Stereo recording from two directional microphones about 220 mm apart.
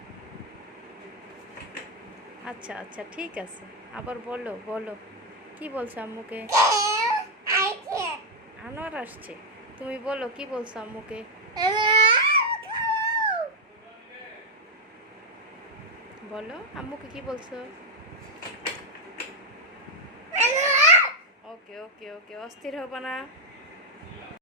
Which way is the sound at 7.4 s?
15° right (ahead or behind).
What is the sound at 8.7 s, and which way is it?
A woman's voice, 5° right (ahead or behind).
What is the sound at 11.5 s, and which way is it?
Babbling, 20° right (ahead or behind).